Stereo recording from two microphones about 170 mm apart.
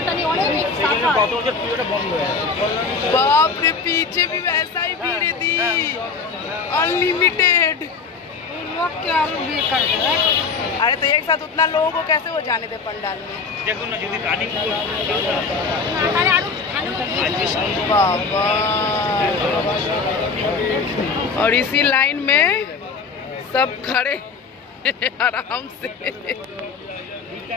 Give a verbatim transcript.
बाप रे, पीछे भी वैसा ही भीड़ थी, अनलिमिटेड। लोग क्या बेकार है। अरे तो एक साथ उतना लोगों को कैसे वो जाने दे पंडाल में? देखो ना दीदी, बाबा। और इसी लाइन में सब खड़े आराम से।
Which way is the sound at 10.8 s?
25° left (ahead or behind).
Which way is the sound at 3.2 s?
15° left (ahead or behind).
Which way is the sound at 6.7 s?
15° left (ahead or behind).